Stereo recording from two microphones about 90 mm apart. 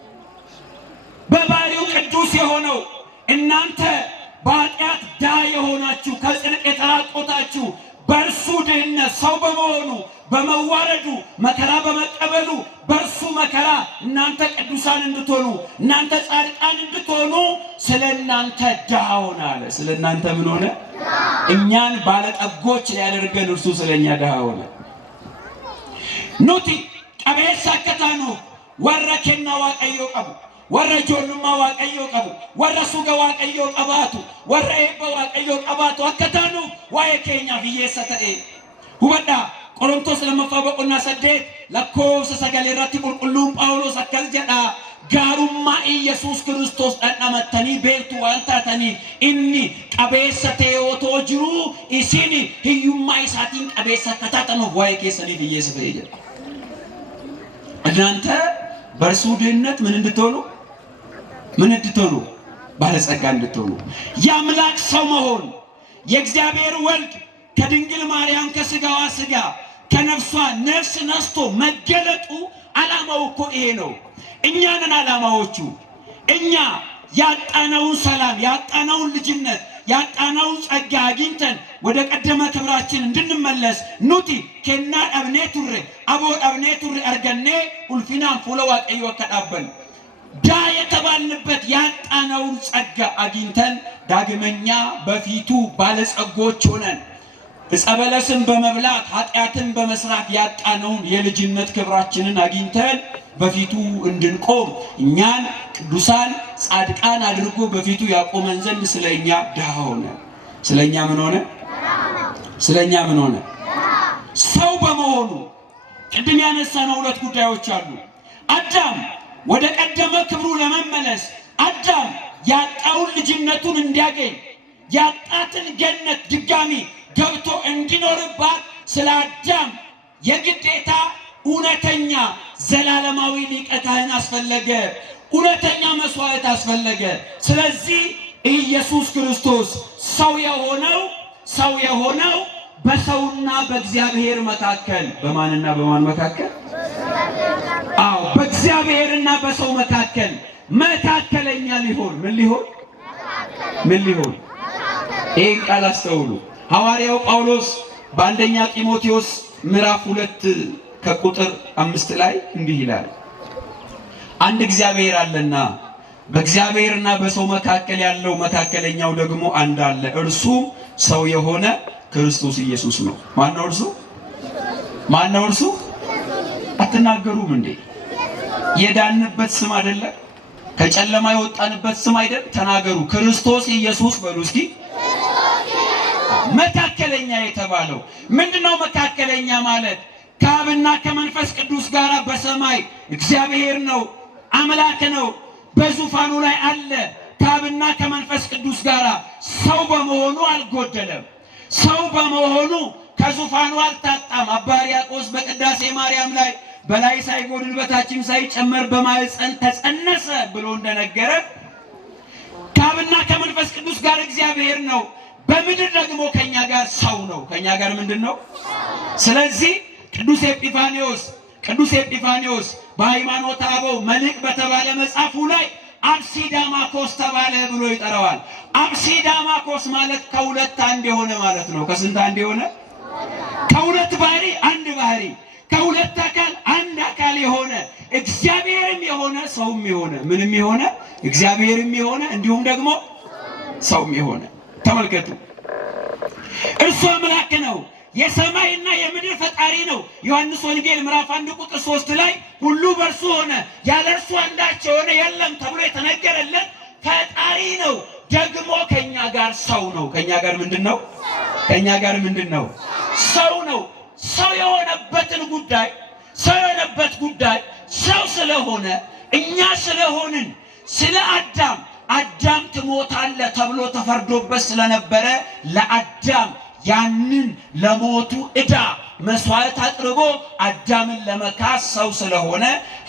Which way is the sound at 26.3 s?
50° right (ahead or behind).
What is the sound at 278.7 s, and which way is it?
A man's voice, 10° left (ahead or behind).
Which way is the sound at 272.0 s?
25° left (ahead or behind).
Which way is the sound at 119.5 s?
45° right (ahead or behind).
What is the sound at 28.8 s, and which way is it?
A man's voice, 50° right (ahead or behind).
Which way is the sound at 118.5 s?
45° right (ahead or behind).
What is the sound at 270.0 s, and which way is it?
Music, 20° left (ahead or behind).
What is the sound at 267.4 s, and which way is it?
Music, 20° left (ahead or behind).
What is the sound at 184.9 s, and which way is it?
Crowd, 70° right (ahead or behind).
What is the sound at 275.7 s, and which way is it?
A man's voice, 25° left (ahead or behind).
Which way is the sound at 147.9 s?
25° left (ahead or behind).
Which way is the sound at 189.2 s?
30° left (ahead or behind).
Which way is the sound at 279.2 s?
25° left (ahead or behind).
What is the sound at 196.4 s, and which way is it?
Speech, 15° right (ahead or behind).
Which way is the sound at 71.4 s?
40° right (ahead or behind).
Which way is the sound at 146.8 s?
25° right (ahead or behind).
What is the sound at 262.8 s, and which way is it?
Crowd, 65° right (ahead or behind).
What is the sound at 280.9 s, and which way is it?
A man's voice, 10° left (ahead or behind).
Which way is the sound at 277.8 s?
25° left (ahead or behind).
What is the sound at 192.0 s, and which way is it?
Speech, 15° right (ahead or behind).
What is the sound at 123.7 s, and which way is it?
Music, 50° right (ahead or behind).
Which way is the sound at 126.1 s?
50° right (ahead or behind).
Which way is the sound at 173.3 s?
20° left (ahead or behind).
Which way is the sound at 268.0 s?
Centre (ahead or behind).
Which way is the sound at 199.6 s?
25° left (ahead or behind).